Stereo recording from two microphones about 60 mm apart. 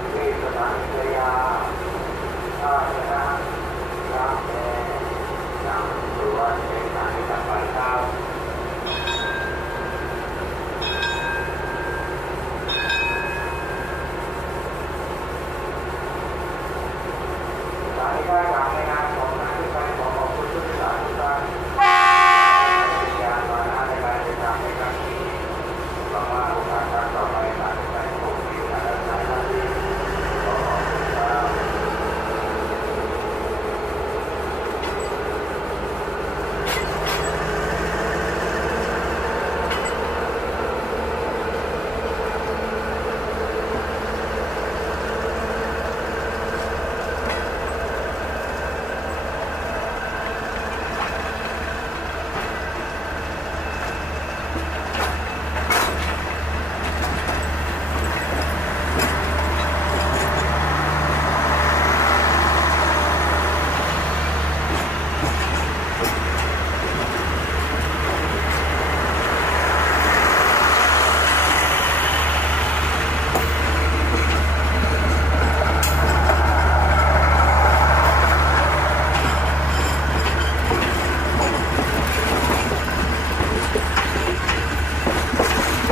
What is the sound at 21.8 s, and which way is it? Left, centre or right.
Train, centre.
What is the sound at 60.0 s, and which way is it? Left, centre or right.
Vehicle, left.